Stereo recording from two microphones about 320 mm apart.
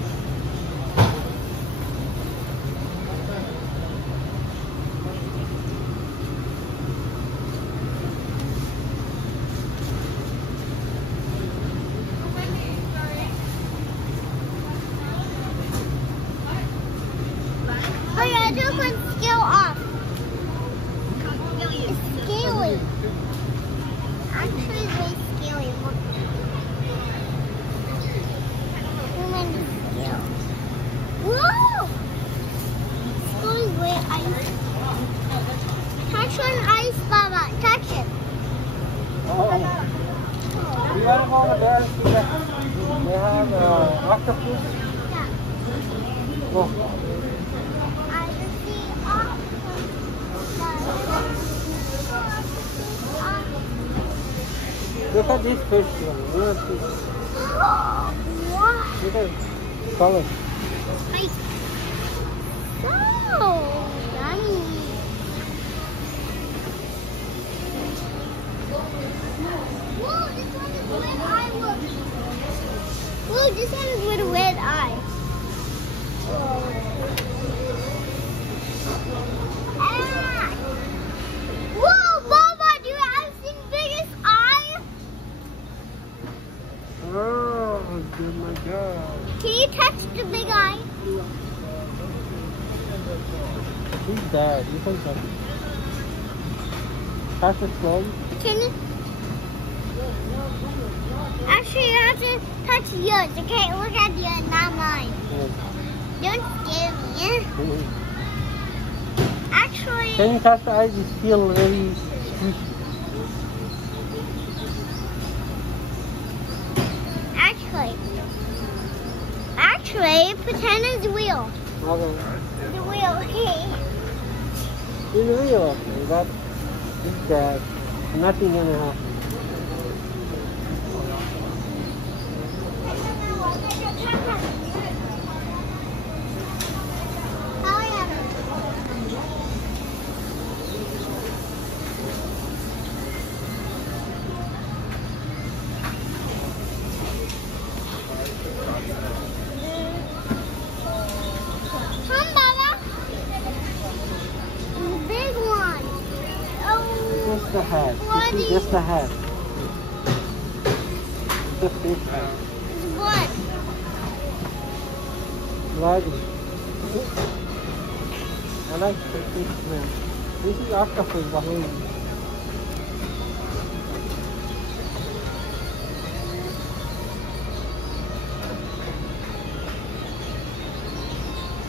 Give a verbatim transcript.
You want to go over there and see that they have uh, octopus? Yeah. Go. I see octopus. Look at this fish here. Look at this. Wow. Look at the color. Nice. Oh, yummy. Whoa, this one is red eye. Look. Whoa, this one is with a red eye. Ah. Whoa, Baba, do you have the biggest eye? Oh, oh my God. Can you touch the big eye? He's dead. You can touch it. Touch it slowly. Can you? Actually, you have to touch yours, okay? Look at yours, not mine. Yeah. Don't scare me. Mm-hmm. Actually... Can you touch the eyes? It's still very squishy. Actually... Actually, pretend it's real. Okay. The wheel, okay? It's real, okay? But it's dead. Nothing gonna happen. Just the head. What is just the head. The fish head. What? Bloody. I like the fish smell. This is octopus behind me.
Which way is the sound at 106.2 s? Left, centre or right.
Centre.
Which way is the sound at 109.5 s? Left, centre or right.
Centre.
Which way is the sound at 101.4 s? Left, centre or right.
Left.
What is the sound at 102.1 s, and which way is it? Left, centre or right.
A child's voice, centre.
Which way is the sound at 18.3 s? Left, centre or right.
Centre.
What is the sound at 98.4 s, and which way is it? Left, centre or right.
A child's voice, centre.